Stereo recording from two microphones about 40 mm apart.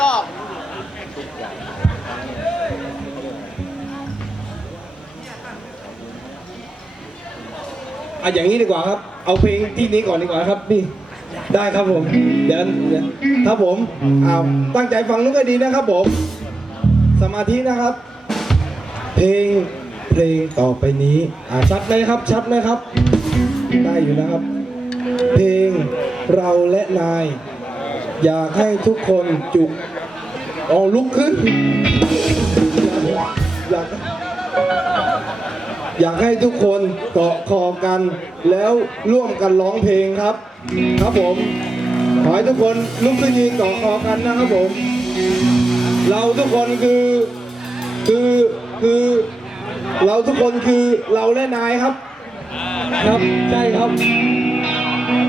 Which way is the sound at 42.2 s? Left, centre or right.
Right.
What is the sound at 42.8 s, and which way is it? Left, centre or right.
Speech, centre.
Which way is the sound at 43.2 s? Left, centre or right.
Right.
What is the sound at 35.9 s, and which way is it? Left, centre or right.
A man's voice, right.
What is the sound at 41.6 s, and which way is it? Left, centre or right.
Music, centre.